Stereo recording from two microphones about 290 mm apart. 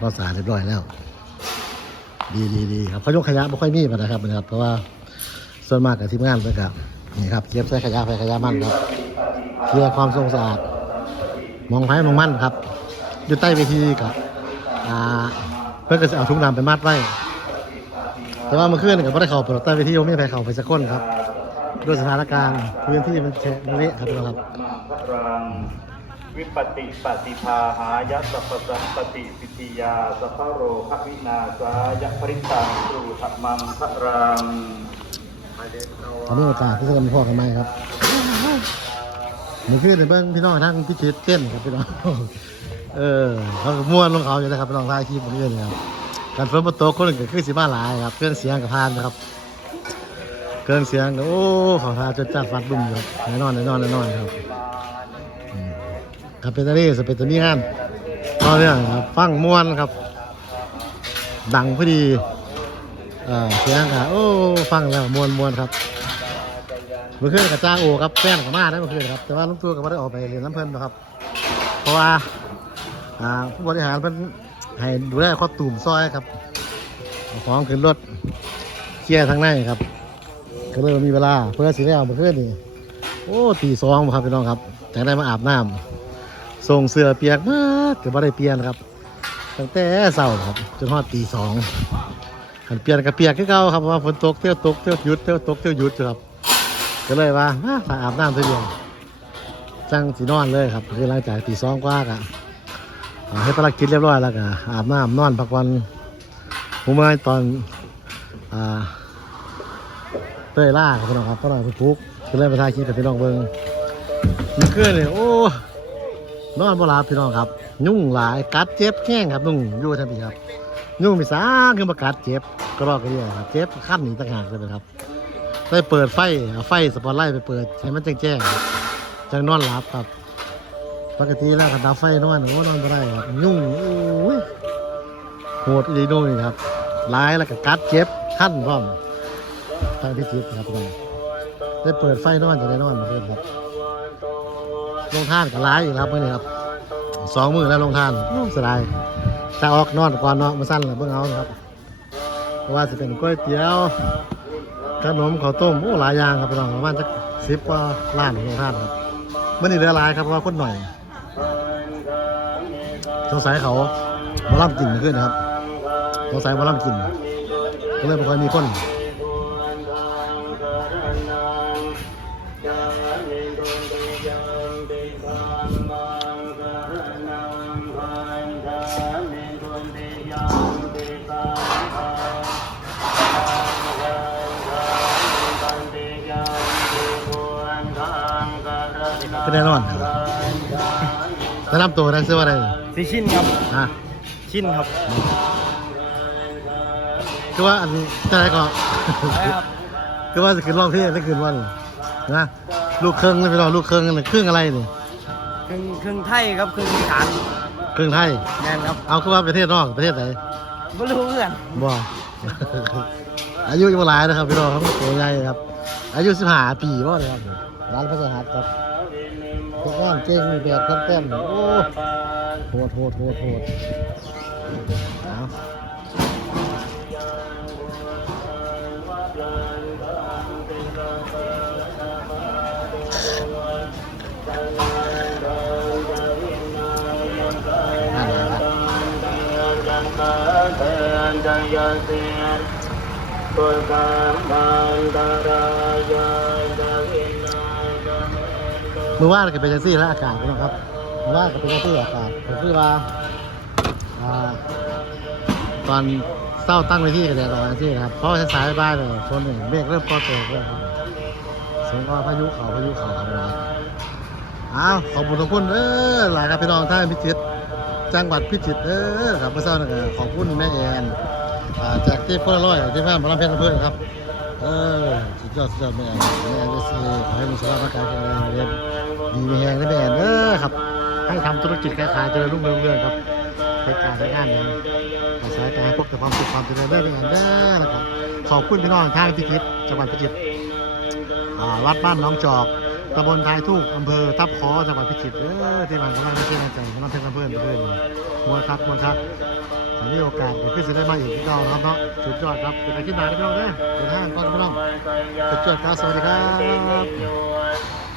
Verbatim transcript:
ก็สะอาดเรียบร้อยแล้วดีดีดีครับเขายกขยะไม่ค่อยมีมานะครับนะครับเพราะว่าส่วนมากกับทีมงานเลยครับนี่ครับเก็บใส่ขยะไปขยะมันครับเพื่อความสะอาดมองไผ่มองมันครับอยู่ใต้เวทีกับเพื่อจะเอาถุงดำไปมัดไว้แต่ว่าเมื่อคืนกับไม่ได้เข้าไปใต้เวทีไม่ไปเข้าไปสักคนครับด้วยสถานการณ์พื้นที่มันแฉะมันเละครับนะครับวิปติปฏิภาหายะสัพพสัมปติปิติยาสัพพโรภวินาสายะปริตังสุธรรมังพระรังตอนนี้โอกาสที่จะมีพ่อกันไหมครับมือขึ้นในเบื้องพี่น้องทั้งพิชิตเต้นครับพี่น้องเออเขาม้วนลงเขาอยู่นะครับพี่น้องท้ายคลิปมือขึ้นครับการเฟิร์มประตูคนหนึ่งเกิดขึ้นสิบ้าหลายครับเครื่องเสียงกับพานนะครับเครื่องเสียงโอ้ขอทาจนจัดฟัดบุ้มครับแน่นอนแน่นอนแน่นอนครับครับเป็นอะไรสเปตมีงานตอนนี้ครับฟังม้วนครับดังพอดีเสียงค่ะโอ้ฟังแล้วม้วนม้วนครับเมื่อคืนกับจ้างโอครับแฟนกับมาได้เมื่อคืนครับแต่ว่าลุงตัวก็ไม่ได้ออกไปเรียนน้ำเพลินนะครับเพราะว่าผู้บริหารเป็นให้ดูแลข้อตุ่มซอยครับของขึ้นรถเชี่ยทางในครับก็เลยมีเวลาเพื่อสิได้เอาเมื่อคืนนี่โอ้ตีสองครับพี่น้องครับแต่ได้มาอาบน้ำส่งเสื้อเปียกมากแต่ไม่ได้เปลี่ยนครับตั้งแต่เช้าครับจนฮอดตีสองขันเปลี่ยนกับเปียกที่เก่าครับว่าฝนตกเที่ยวตกเที่ยวหยุดเที่ยวตกเที่ยวหยุดครับก็เลยว่าถ้าอาบน้ำทีเดียวจังสีนอนเลยครับคือหลังจากตีสองกว่ากันให้ภารกิจเรียบร้อยแล้วกันอาบน้ำนอนพักวันผมมาตอนเตยล่าครับพี่น้องครับก็นอนพุกก็เลยไปถ่ายคลิปกับพี่น้องเบิ้งมันขึ้นเลยโอ้นอนบ่หลับพี่น้องครับยุ่งหลายกัดเจ็บแข้งครับนุ่งอยู่ทันทีครับยุ่งมีสาคือมากัดเจ็บก็รอกันเรื่อยครับเจ็บขั้นหนีต่างหากเลยครับได้เปิดไฟไฟสปอตไลท์ไปเปิดให้มันแจ้งแจ้งจังนอนหลับครับปกติแล้วกันดับไฟนอนโอ้นอนไม่ได้ครับยุ่งโหดอีโน่นี่ครับร้ายแล้วก็กัดเจ็บขั้นพร้อมทางที่ทิพย์ครับพี่น้องได้เปิดไฟนอนจะได้นอนมาเพิ่มครับลงท่านกับร้ายอีกครับเมื่อนี้ครับสองมือแล้วลงท่านสบายจะออกนอนก่อนเนาะมาสั้นเลยเพิ่งเอาครับเพราะว่าจะเป็นก๋วยเตี๋ยวขนมข้าวต้มโอ้หลายอย่างครับพี่น้องประมาณสักสิบกว่าร้านลงท่านครับเมื่อนี้เหลือหลายครับเพราะว่าคนหน่อยสงสัยเขามาล่ำกินขึ้นนะครับสงสัยมาล่ำกินก็เลยไม่ค่อยมีคน ก็แน่นอนแนะนำตัวได้ชื่อว่าอะไรชื่อชินครับอ่ะชินครับคือว่าอันนี้จะอะไรก่อนคือว่าจะขึ้นร้องเพลงได้ขึ้นวันนะลูกเครื่องนี่ไปรอลูกเครื่องกันเครื่องอะไรเนี่ยเครื่องเครื่องไทยครับเครื่องอีสานเครื่องไทยแน่นครับเอาคือว่าประเทศนอกประเทศไหนไม่รู้เพื่อนบ่อายุยังไม่หลายนะครับพี่น้องเขาตัวใหญ่ครับอายุสิบห้าปีว่าเลยครับร้านพระสหัสครับทุกท่านเก่งมีแบบแต้มๆโอ้โหดโหดโหดโหดเอาเมื่อวานก็เป็นจังซี่แล้วอากาศนะครับเมื่อวานก็เป็นจังซี่อากาศก็คือว่าตอนเศร้าตั้งไว้ที่กันแดดร้อนจังซี่ครับเพราะสายบ้านเลยฝนเนี่ยเมฆเริ่มก่อตัวแล้วครับสงก็พายุเขาพายุเขาทำงานอ้าวขอบคุณทุกคนเออหลายครับพี่น้องท่านพิจิตรจังหวัดพิจิตรเออครับเมื่อเช้านะครับขอบคุณแม่แอนแจกที่คนละร้อยที่แม่พลังเพชรเพื่อนครับเออสุดยอดสุดยอดแม่แอนแม่แอนจะซีขอให้มีสุขภาพร่างกายแข็งแรงเรียนดีมีแรงได้แม่แอนเออครับให้ทำธุรกิจการขายเจริญรุ่งเรืองเรื่องครับในการในงานเนี่ยการสายการพวกแต่ความสุขความเจริญได้แม่แอนได้นะครับขอบคุณพี่น้องทางพิจิตรจังหวัดพิจิตรวัดบ้านน้องจอกตำบลท้ายทุ่งอำเภอทับคอจังหวัดพิจิตรเออที่มันกำลังเชื่อใจกำลังเพื่อนเพื่อนเพื่อนมวลครับมวลครับถ้ามีโอกาสขึ้นจะได้มาอีกที่เราครับเนาะสุดยอดครับเป็นอะไรที่มาพี่น้องเนี่ยเป็นห้างก้อนพี่น้องสุดยอดครับสวัสดีครับ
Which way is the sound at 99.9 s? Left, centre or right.
Centre.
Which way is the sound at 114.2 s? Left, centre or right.
Centre.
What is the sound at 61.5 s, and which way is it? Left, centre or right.
Speech, centre.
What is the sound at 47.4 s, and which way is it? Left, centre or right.
Speech, centre.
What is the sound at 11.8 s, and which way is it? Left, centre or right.
Speech, centre.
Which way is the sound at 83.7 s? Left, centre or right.
Centre.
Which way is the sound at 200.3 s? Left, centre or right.
Centre.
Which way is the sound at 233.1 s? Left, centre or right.
Centre.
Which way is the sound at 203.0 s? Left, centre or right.
Centre.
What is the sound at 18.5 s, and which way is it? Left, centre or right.
Speech, centre.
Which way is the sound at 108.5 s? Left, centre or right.
Centre.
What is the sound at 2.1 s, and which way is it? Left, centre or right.
Speech, centre.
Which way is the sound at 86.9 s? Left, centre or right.
Centre.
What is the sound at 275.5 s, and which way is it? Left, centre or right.
A man's voice, left.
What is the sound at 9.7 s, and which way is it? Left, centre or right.
Speech, centre.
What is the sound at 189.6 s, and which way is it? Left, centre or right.
A man's voice, centre.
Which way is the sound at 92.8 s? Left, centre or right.
Centre.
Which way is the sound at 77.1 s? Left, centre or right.
Left.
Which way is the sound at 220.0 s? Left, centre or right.
Centre.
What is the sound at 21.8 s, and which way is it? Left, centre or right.
Speech, centre.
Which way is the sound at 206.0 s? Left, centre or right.
Centre.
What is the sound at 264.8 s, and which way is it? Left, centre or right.
A man's voice, centre.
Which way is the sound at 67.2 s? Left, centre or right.
Centre.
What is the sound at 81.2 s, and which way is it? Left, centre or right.
Speech, centre.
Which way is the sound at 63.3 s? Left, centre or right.
Centre.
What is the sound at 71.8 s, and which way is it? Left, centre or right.
Speech, centre.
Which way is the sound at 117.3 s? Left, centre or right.
Centre.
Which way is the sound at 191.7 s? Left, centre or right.
Centre.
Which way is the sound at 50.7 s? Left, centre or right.
Centre.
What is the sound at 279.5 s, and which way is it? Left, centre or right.
A man's voice, centre.